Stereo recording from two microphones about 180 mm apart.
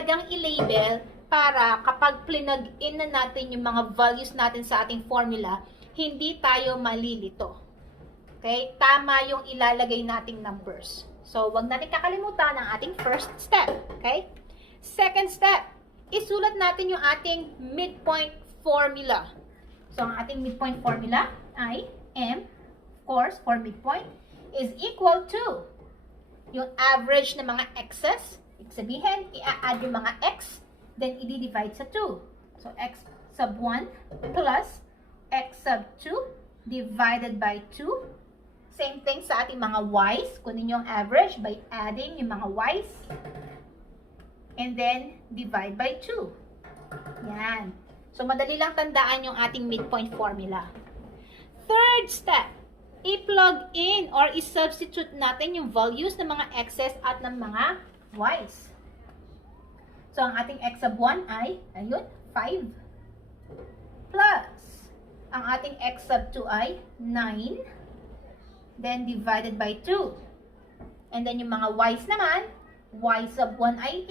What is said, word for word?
Talagang i-label para kapag plinag-in na natin yung mga values natin sa ating formula, hindi tayo malilito. Okay? Tama yung ilalagay nating numbers. So, wag natin kakalimutan ang ating first step. Okay? Second step, isulat natin yung ating midpoint formula. So, ang ating midpoint formula ay M, of course, for midpoint, is equal to yung average ng mga x's. Ibig sabihin, i-add yung mga x, then i-divide sa two. So, x sub one plus x sub two divided by two. Same thing sa ating mga y's. Kunin yung average by adding yung mga y's. And then, divide by two. Yan. So, madali lang tandaan yung ating midpoint formula. Third step, i-plug in or i-substitute natin yung values ng mga x's at ng mga y's. So, ang ating x sub one ay, ayun, five. Plus, ang ating x sub two ay nine. Then, divided by two. And then, yung mga y's naman, y sub one ay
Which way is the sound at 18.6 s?
25° right (ahead or behind).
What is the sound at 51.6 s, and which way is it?
A woman's voice, 30° right (ahead or behind).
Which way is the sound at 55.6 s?
35° right (ahead or behind).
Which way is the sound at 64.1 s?
10° right (ahead or behind).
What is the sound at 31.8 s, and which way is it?
A woman's voice, 15° right (ahead or behind).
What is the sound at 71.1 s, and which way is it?
A woman's voice, 25° right (ahead or behind).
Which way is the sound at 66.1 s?
15° right (ahead or behind).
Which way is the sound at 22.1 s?
15° right (ahead or behind).